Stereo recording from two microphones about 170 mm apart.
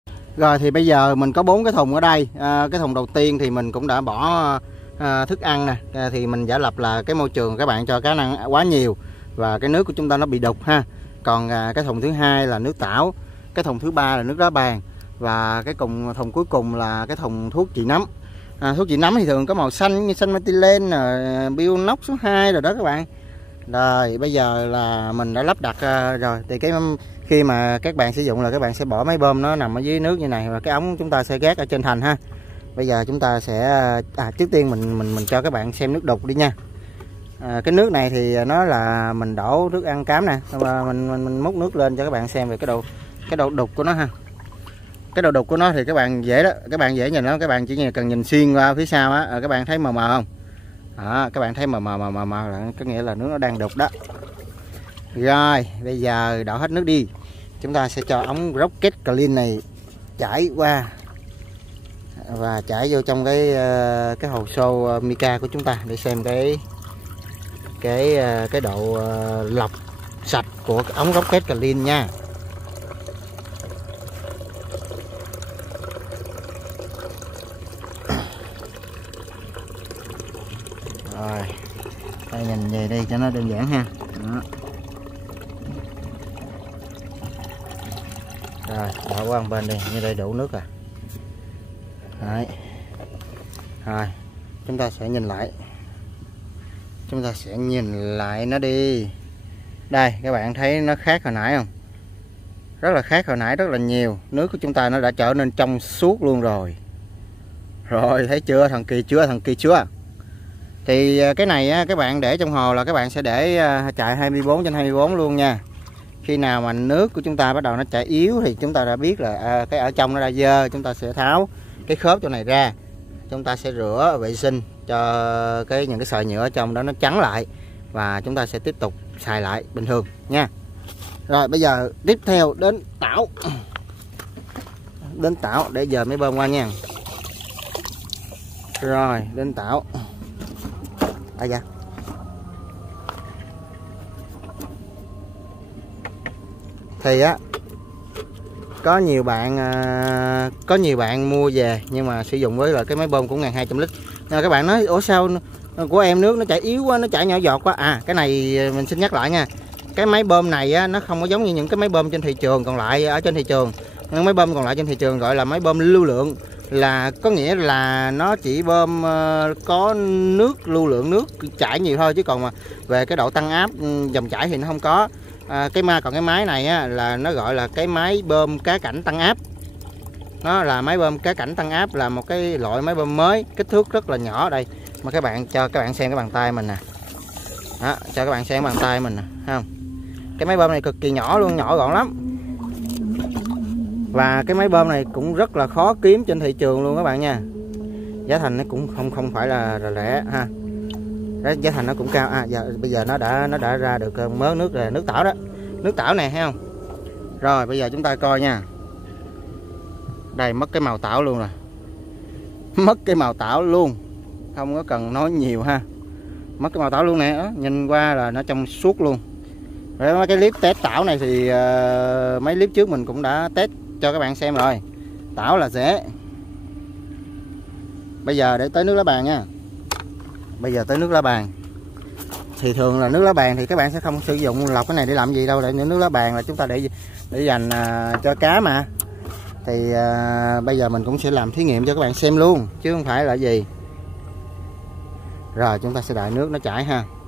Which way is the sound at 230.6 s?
15° left (ahead or behind).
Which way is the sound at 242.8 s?
Centre (ahead or behind).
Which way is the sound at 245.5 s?
20° right (ahead or behind).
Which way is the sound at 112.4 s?
Centre (ahead or behind).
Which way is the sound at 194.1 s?
10° right (ahead or behind).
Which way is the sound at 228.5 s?
25° left (ahead or behind).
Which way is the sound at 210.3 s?
Centre (ahead or behind).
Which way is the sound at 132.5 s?
30° left (ahead or behind).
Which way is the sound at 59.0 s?
15° right (ahead or behind).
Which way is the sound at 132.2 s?
15° left (ahead or behind).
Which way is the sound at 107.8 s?
Centre (ahead or behind).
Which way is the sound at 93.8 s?
5° right (ahead or behind).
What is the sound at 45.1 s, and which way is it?
Speech, centre (ahead or behind).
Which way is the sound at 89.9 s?
5° right (ahead or behind).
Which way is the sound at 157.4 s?
10° right (ahead or behind).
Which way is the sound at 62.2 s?
25° right (ahead or behind).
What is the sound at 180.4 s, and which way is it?
Speech, 5° left (ahead or behind).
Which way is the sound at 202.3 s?
20° right (ahead or behind).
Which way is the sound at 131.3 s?
30° right (ahead or behind).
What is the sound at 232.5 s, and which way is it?
Speech, 35° right (ahead or behind).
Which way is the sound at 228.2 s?
Centre (ahead or behind).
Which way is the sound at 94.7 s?
10° left (ahead or behind).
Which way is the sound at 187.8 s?
5° right (ahead or behind).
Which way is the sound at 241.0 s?
45° right (ahead or behind).